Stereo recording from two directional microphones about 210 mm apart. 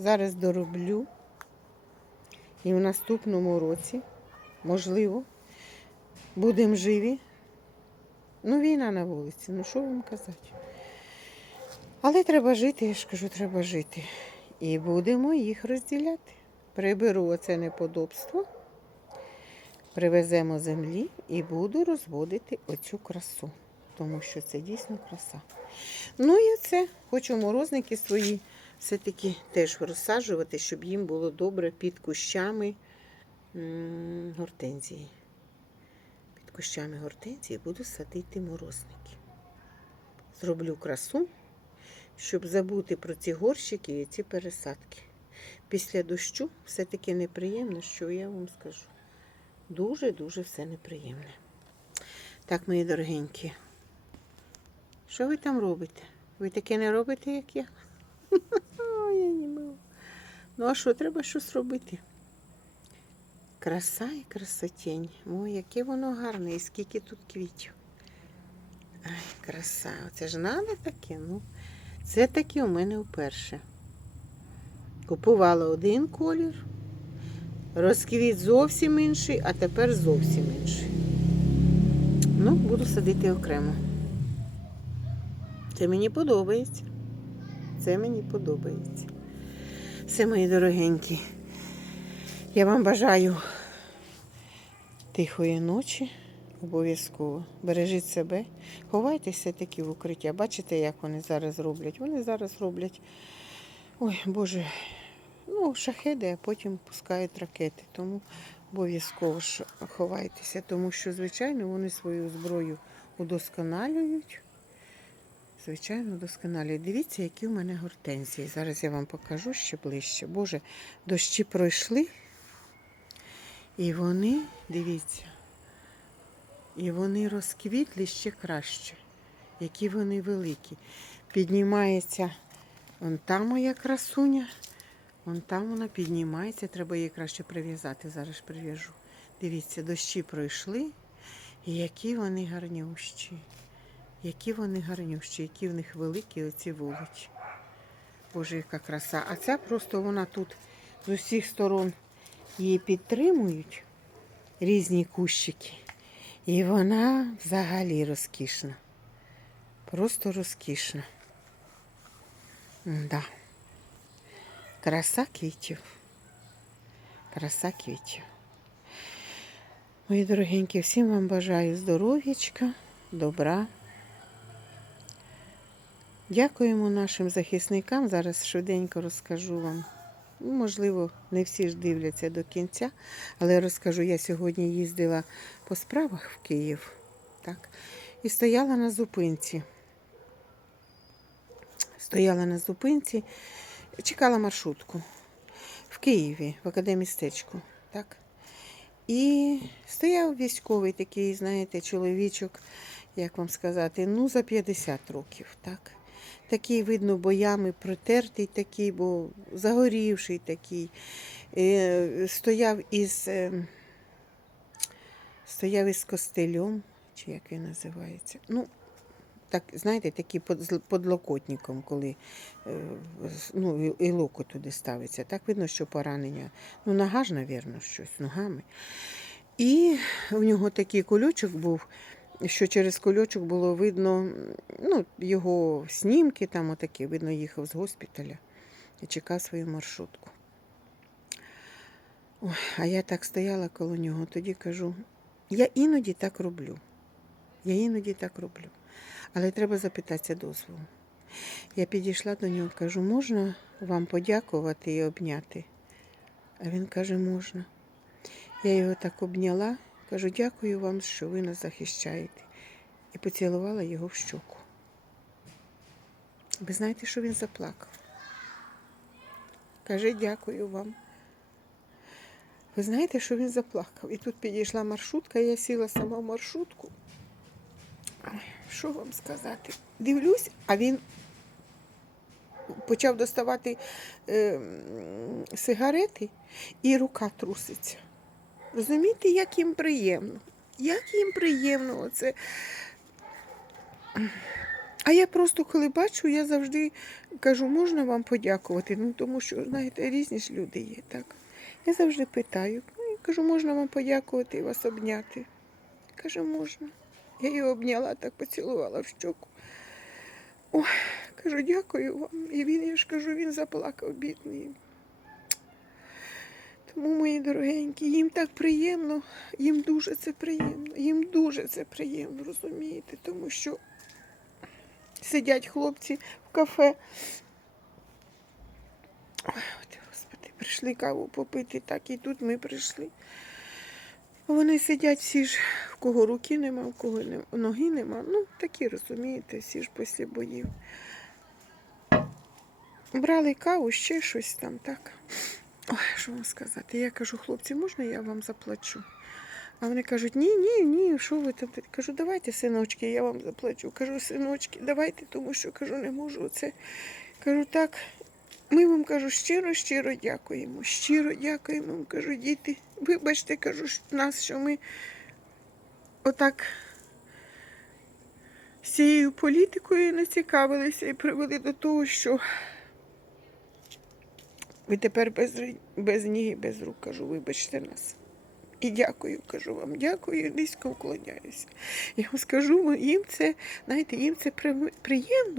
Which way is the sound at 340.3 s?
5° left (ahead or behind).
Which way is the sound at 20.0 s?
5° left (ahead or behind).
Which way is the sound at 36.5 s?
Centre (ahead or behind).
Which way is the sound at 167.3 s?
5° right (ahead or behind).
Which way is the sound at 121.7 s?
45° left (ahead or behind).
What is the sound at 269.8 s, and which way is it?
Speech, centre (ahead or behind).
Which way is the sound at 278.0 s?
Centre (ahead or behind).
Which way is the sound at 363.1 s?
Centre (ahead or behind).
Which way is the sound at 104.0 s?
5° right (ahead or behind).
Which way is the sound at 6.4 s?
Centre (ahead or behind).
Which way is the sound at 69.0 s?
Centre (ahead or behind).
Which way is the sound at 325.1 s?
Centre (ahead or behind).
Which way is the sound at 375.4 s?
5° right (ahead or behind).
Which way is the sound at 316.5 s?
5° left (ahead or behind).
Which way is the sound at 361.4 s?
Centre (ahead or behind).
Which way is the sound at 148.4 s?
Centre (ahead or behind).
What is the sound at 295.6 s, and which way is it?
Speech, centre (ahead or behind).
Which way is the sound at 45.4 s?
Centre (ahead or behind).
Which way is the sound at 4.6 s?
Centre (ahead or behind).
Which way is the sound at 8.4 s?
Centre (ahead or behind).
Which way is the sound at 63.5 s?
Centre (ahead or behind).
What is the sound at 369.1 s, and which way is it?
Speech, centre (ahead or behind).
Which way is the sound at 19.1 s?
5° left (ahead or behind).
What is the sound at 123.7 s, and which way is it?
Speech, centre (ahead or behind).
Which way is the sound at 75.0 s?
5° right (ahead or behind).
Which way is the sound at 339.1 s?
15° left (ahead or behind).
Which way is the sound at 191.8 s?
5° left (ahead or behind).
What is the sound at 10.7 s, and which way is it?
Snort, centre (ahead or behind).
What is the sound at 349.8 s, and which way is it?
Speech, centre (ahead or behind).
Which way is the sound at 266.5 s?
Centre (ahead or behind).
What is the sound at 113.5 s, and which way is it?
Speech, centre (ahead or behind).